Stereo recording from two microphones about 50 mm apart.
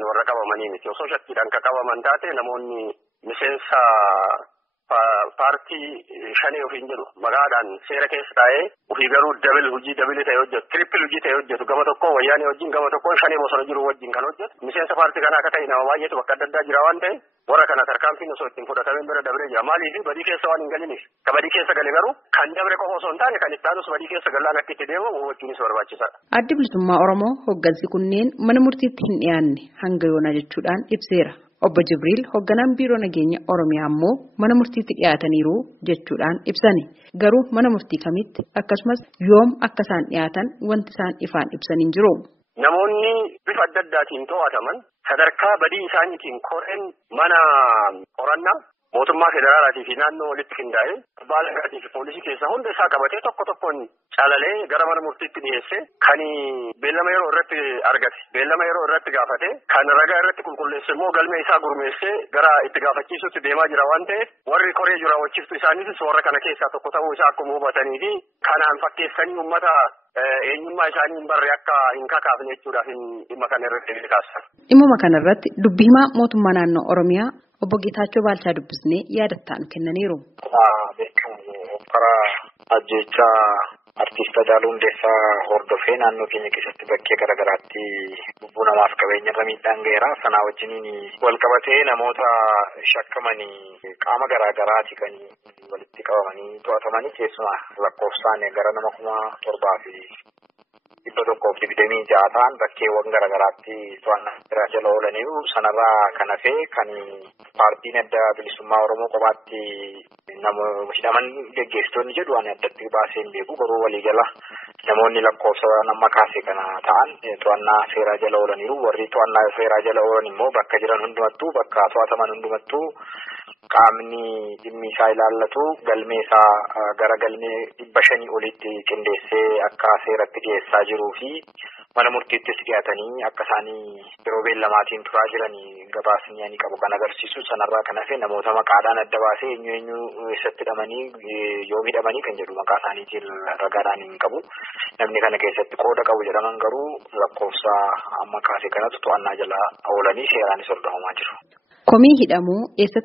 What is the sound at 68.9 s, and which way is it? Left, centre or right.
Speech, centre.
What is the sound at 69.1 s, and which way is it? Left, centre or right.
A man's voice, centre.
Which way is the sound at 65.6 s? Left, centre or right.
Centre.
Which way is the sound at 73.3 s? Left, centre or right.
Centre.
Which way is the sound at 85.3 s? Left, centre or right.
Centre.